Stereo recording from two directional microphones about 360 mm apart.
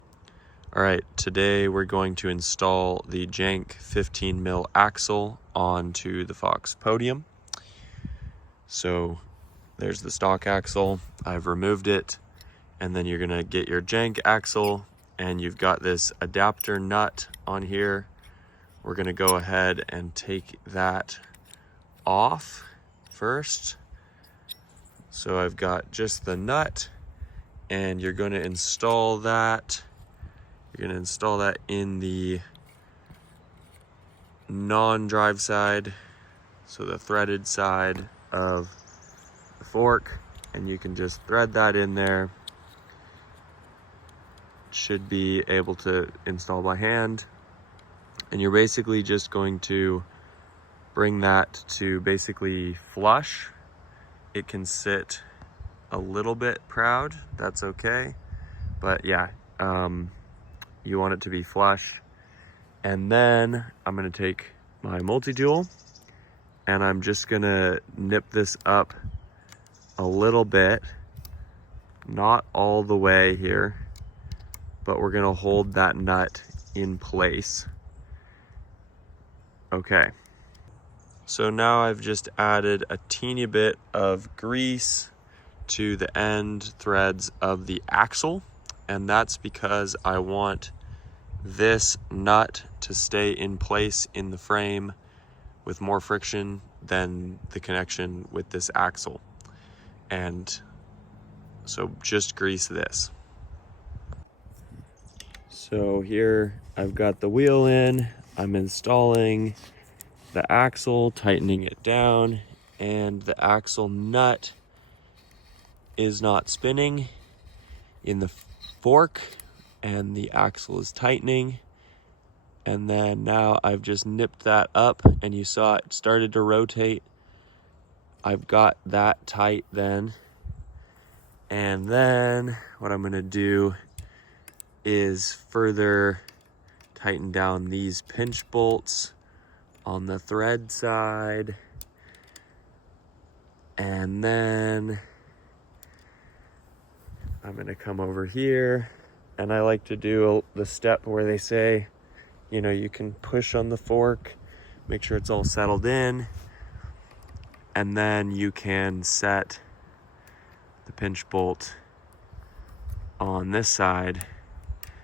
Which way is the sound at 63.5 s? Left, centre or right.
Centre.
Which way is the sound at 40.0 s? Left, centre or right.
Centre.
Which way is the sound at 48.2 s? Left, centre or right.
Centre.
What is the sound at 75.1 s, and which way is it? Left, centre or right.
Speech, centre.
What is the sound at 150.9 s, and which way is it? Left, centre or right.
Speech, centre.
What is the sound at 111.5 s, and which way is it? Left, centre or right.
Speech, centre.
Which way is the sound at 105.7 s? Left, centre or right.
Left.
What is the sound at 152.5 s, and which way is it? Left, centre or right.
Speech, centre.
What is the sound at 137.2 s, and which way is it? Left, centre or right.
Speech, centre.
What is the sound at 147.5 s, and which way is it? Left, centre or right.
Speech, right.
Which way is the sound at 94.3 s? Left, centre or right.
Centre.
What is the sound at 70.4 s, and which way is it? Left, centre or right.
Speech, centre.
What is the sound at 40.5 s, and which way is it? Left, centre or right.
Speech, centre.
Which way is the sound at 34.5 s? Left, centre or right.
Centre.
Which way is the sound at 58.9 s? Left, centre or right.
Centre.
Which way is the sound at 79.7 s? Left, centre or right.
Centre.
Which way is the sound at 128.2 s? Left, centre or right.
Centre.